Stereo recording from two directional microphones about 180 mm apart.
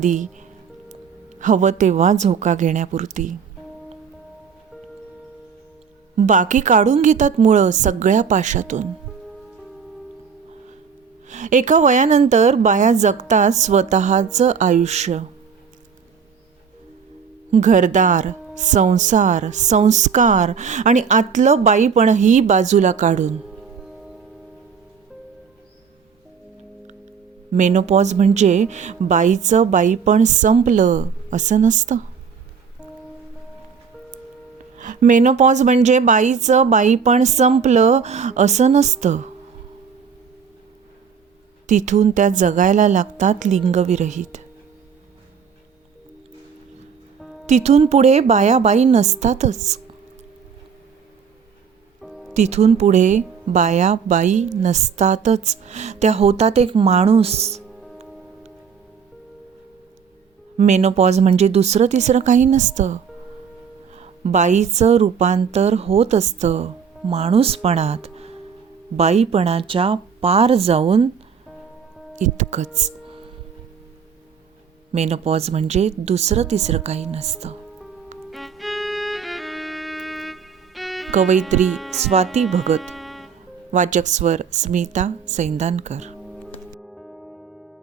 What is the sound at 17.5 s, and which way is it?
Speech, 40° right (ahead or behind).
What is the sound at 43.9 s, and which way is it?
A woman's voice, 40° right (ahead or behind).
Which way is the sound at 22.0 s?
40° right (ahead or behind).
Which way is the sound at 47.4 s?
40° right (ahead or behind).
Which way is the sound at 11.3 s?
45° right (ahead or behind).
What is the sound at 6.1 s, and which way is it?
A woman's voice, 45° right (ahead or behind).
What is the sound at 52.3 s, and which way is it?
A woman's voice, 40° right (ahead or behind).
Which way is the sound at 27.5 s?
40° right (ahead or behind).